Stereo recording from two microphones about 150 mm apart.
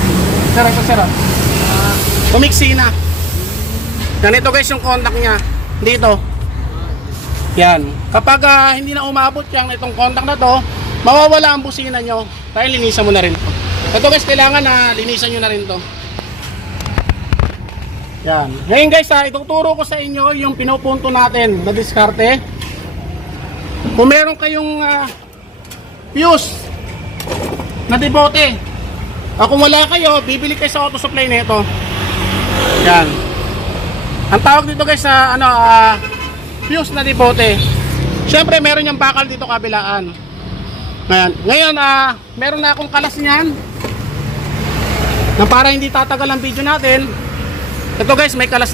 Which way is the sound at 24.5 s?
45° right (ahead or behind).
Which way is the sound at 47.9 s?
5° right (ahead or behind).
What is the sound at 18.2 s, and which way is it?
A man's voice, 40° right (ahead or behind).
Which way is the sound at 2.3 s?
45° right (ahead or behind).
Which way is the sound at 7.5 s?
45° right (ahead or behind).